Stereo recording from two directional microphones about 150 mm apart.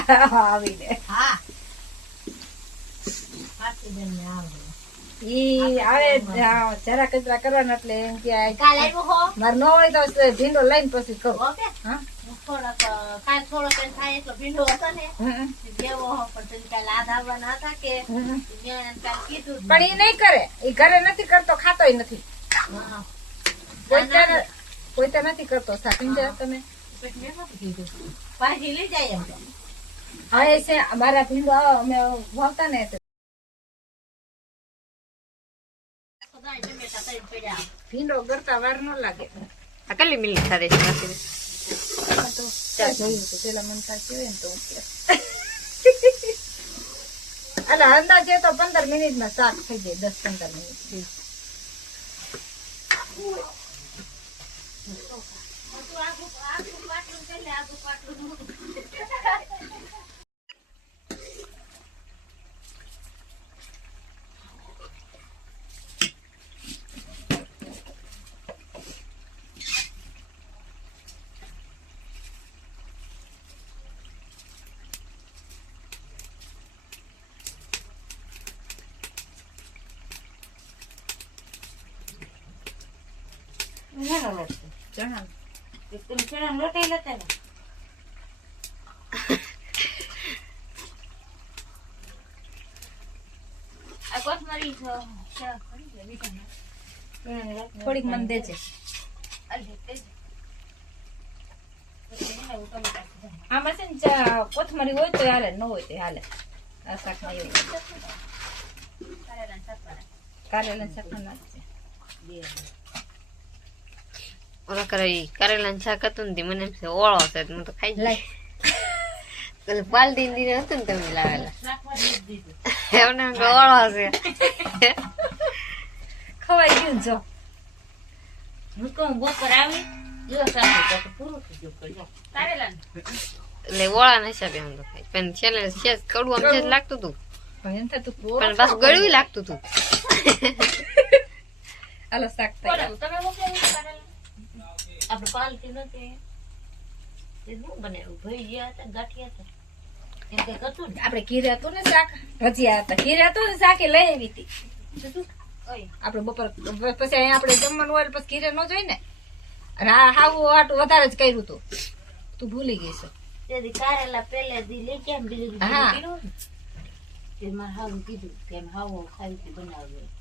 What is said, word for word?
આવીને હા પાછી બેન ને આવે ઈ આવે જરા કચરા કરવાના એટલે એમ કે કાલ આવ્યો હો માર ન હોય તો ભીંડો લઈને પછી કરું ઓકે હા થોડોક કાલ થોડોક થાય એટલો ભીંડો હતો ને દેવો હો પણ કાલ આધાવાના હતા કે મેં કાલ કીધું પણ ઈ નહીં કરે ઈ ઘરે નથી કરતો ખાતોય નથી હા કોઈ તને કોઈ તને નથી કરતો સાચું છે તમે પછી મેં શું કીધું પાછી લઈ જાય એમ તો હા એ છે અમારા ભીંડો અમે વાવતા ને ભીંડો ગરતા વાર ન લાગે આ કેટલી મિનિટ થાય છે પેલા મન સાચી હોય ને તો એટલે અંદાજે તો પંદર મિનિટ માં શાક થઈ જાય દસ પંદર મિનિટ ચણા ચણા લોટાઈ લેતા ને આ કોથમરી થોડીક મન દે છે આમાં છે ને કોથમરી હોય તો હાલે ન હોય તો હાલે આ શાકમાં એવું કારેલાનું શાક નાખશે ઓલા કરે કારેલા શાક હતું ને મને એમ છે ઓળો છે હું તો ખાઈ જાય પાલટી દીને હતું ને તમે લાવેલા એમને ઓળો છે ખવાઈ ગયું જો હું કહું બપોર આવી જો શાક પૂરું થઈ ગયું કારેલા એટલે ઓળા ના હિસાબે હું તો ખાઈ પણ છેલ્લે છે કડવું આમ છે લાગતું હતું પણ પાછું ગળ્યું લાગતું હતું આલો શાક તમે આપણે પાલટી નથી એ શું બનાવ્યું ભાઈ ગયા હતા ગાંઠિયા હતા એમ કઈક હતું ને આપણે ઘીરે હતું ને શાક ભજીયા હતા ઘીરે હતું ને શાક લઈ આવી હતી આપડે બપોર પછી અહીંયા આપડે જમવાનું હોય પછી ઘીરે ન જોઈ ને અને આ હાવું આટું વધારે જ કર્યું હતું તું ભૂલી ગઈ છે કારેલા પેલે દી લઈ કેમ બીજું હા મારે હાવું કીધું કે હાવો ખાવી બનાવ્યું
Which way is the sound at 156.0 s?
90° left.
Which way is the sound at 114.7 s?
5° left (ahead or behind).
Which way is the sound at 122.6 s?
15° left (ahead or behind).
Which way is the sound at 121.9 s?
15° left (ahead or behind).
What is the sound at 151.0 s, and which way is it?
A woman's voice, 90° left.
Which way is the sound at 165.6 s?
90° left.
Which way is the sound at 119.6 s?
20° left (ahead or behind).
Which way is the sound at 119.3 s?
5° left (ahead or behind).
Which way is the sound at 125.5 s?
Centre (ahead or behind).